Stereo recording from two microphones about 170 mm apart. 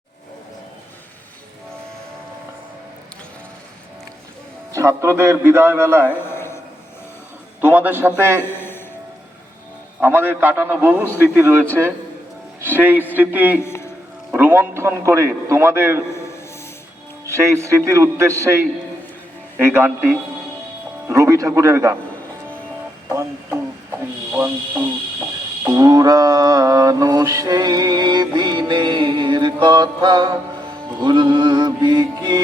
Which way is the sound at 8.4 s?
15° left (ahead or behind).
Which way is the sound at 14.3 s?
10° right (ahead or behind).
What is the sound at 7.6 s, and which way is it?
A man's voice, 10° right (ahead or behind).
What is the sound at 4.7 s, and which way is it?
A man's voice, 15° right (ahead or behind).